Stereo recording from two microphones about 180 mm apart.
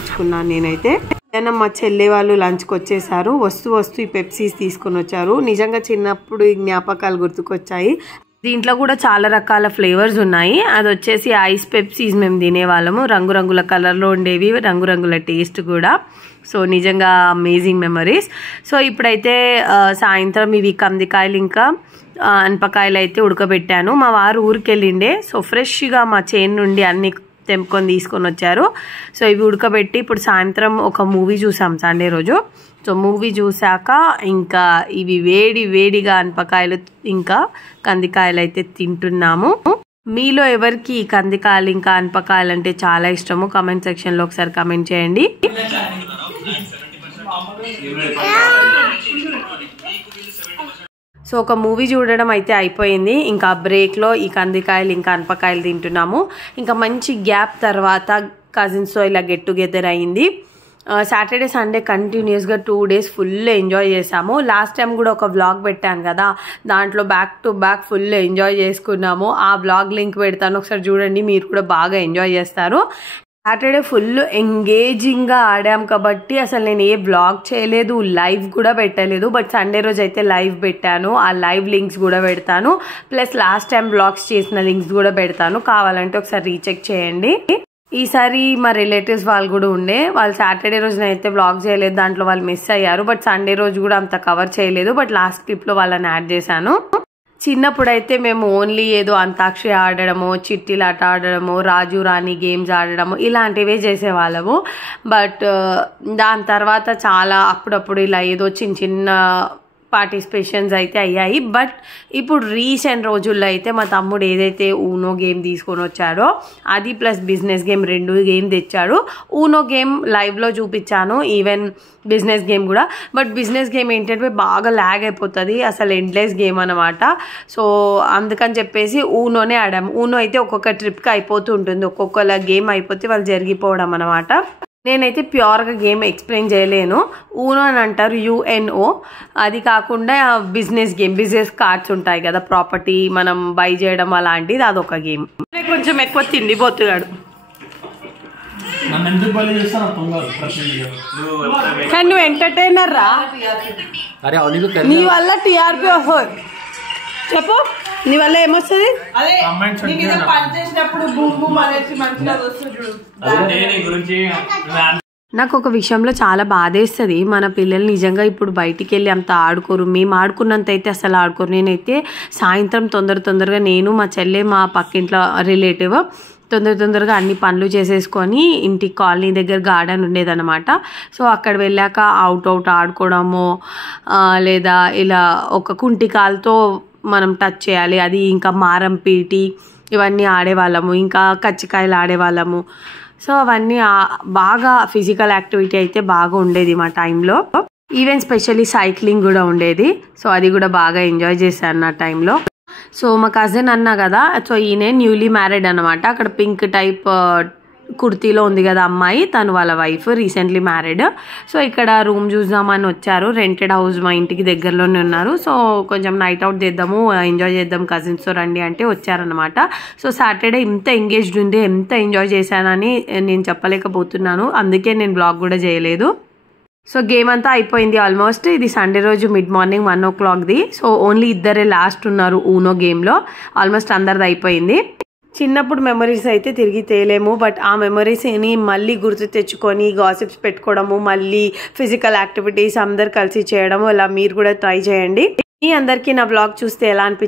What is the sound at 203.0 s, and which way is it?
A woman's voice, 5° left (ahead or behind).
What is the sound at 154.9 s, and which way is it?
A woman's voice, 20° left (ahead or behind).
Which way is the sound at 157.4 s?
35° left (ahead or behind).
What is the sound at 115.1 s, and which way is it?
Speech, 15° left (ahead or behind).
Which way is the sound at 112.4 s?
5° left (ahead or behind).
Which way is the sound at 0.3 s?
Centre (ahead or behind).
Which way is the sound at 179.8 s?
5° right (ahead or behind).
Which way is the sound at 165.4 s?
5° left (ahead or behind).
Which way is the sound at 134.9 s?
10° left (ahead or behind).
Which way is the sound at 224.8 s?
Centre (ahead or behind).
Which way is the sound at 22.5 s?
5° left (ahead or behind).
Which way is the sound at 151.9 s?
5° left (ahead or behind).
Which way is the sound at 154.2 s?
85° right.